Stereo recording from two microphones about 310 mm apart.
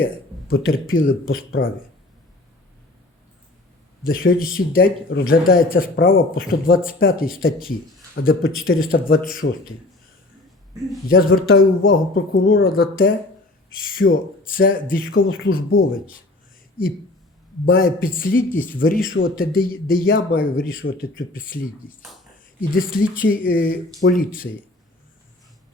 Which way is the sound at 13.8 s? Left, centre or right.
Left.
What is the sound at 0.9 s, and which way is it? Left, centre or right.
Speech, left.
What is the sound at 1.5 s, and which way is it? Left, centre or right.
A woman's voice, left.